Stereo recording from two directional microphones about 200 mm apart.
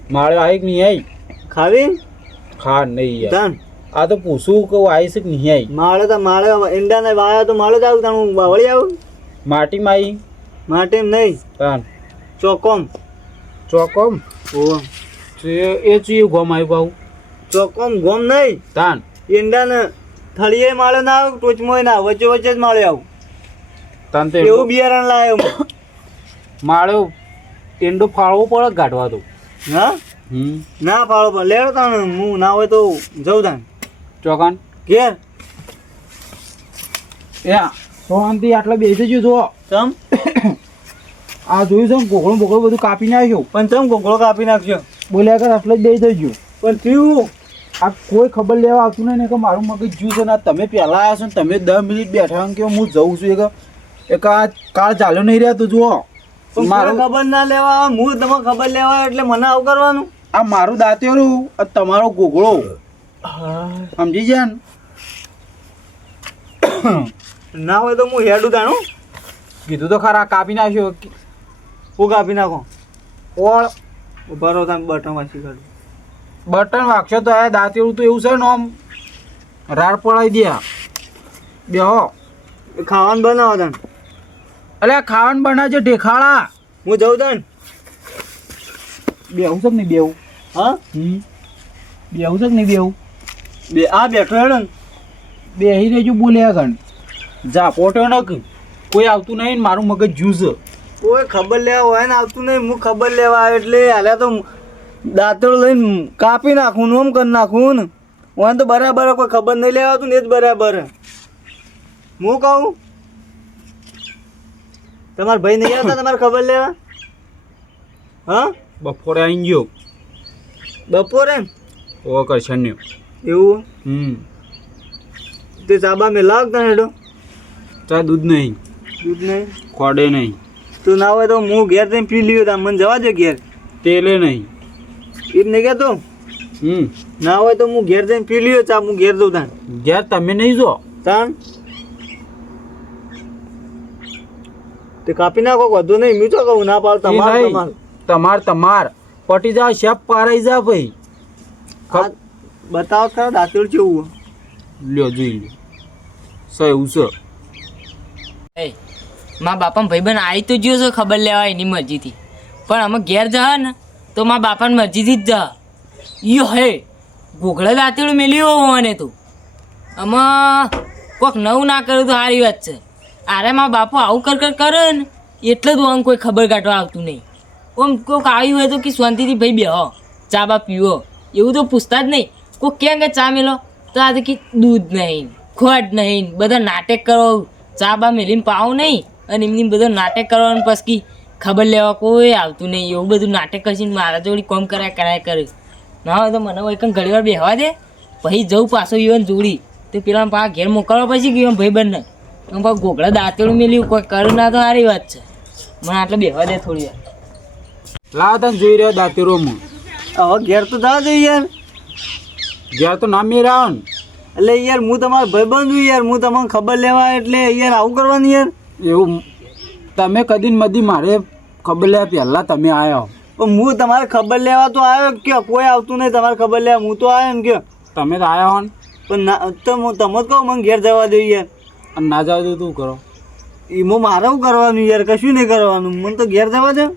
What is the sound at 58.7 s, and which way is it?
A man's voice, 5° right (ahead or behind).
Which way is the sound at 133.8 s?
5° left (ahead or behind).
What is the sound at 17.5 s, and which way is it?
Speech, 15° right (ahead or behind).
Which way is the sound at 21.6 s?
20° right (ahead or behind).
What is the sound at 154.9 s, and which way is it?
Speech, 5° left (ahead or behind).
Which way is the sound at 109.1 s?
10° right (ahead or behind).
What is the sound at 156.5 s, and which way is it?
A man's voice, 10° left (ahead or behind).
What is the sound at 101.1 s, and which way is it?
Speech, 20° right (ahead or behind).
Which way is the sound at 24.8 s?
15° right (ahead or behind).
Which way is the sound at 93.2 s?
10° left (ahead or behind).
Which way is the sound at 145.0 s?
5° right (ahead or behind).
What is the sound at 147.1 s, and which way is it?
A man's voice, 5° left (ahead or behind).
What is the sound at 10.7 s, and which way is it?
Speech, 15° right (ahead or behind).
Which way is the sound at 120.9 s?
20° right (ahead or behind).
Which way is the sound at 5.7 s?
15° right (ahead or behind).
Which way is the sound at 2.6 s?
5° left (ahead or behind).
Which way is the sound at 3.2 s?
20° right (ahead or behind).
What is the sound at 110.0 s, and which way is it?
Speech, 30° right (ahead or behind).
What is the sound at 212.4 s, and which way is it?
Bird, centre (ahead or behind).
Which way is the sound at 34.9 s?
15° right (ahead or behind).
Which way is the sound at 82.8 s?
15° right (ahead or behind).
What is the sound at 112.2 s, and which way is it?
Speech, 15° right (ahead or behind).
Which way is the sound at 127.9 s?
Centre (ahead or behind).